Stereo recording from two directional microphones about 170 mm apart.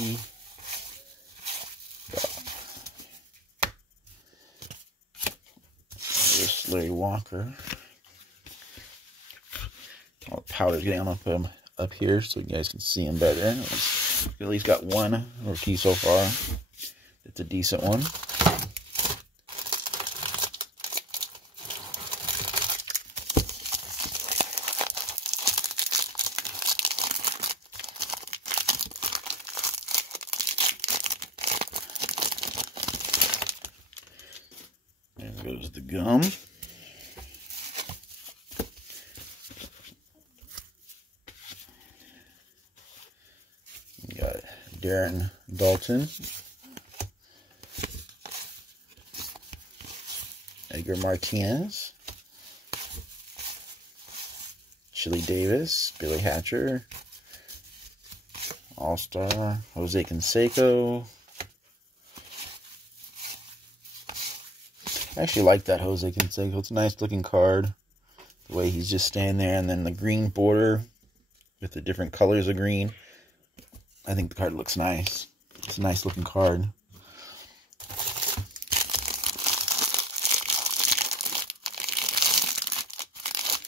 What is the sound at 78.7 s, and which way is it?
Crumpling, 30° right (ahead or behind).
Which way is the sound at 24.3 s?
35° right (ahead or behind).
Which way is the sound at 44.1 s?
20° right (ahead or behind).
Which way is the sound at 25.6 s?
25° right (ahead or behind).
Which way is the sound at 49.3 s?
30° right (ahead or behind).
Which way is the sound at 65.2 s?
20° right (ahead or behind).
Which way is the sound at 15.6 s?
25° right (ahead or behind).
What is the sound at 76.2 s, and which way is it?
Tearing, 15° right (ahead or behind).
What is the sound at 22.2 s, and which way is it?
Crumpling, 25° right (ahead or behind).